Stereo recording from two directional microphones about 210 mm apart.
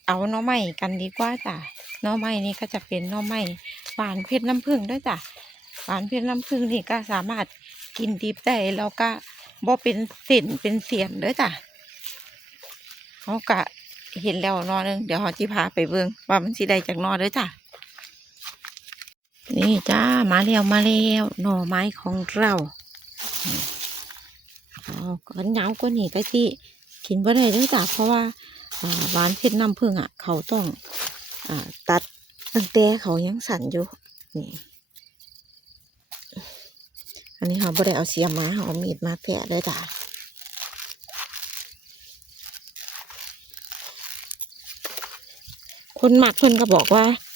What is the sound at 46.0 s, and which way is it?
Speech, 25° right (ahead or behind).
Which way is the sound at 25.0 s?
25° right (ahead or behind).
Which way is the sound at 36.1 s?
20° right (ahead or behind).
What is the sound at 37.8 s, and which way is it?
Speech, 25° right (ahead or behind).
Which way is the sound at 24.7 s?
45° right (ahead or behind).